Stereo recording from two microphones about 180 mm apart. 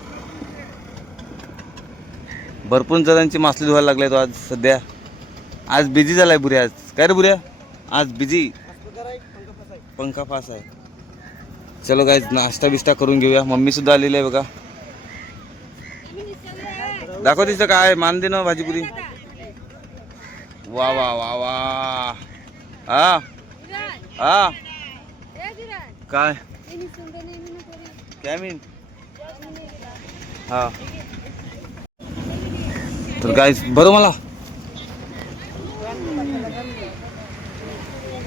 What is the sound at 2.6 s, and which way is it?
Speech, 15° left (ahead or behind).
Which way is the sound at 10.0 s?
50° left (ahead or behind).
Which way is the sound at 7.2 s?
35° left (ahead or behind).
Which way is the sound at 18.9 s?
35° left (ahead or behind).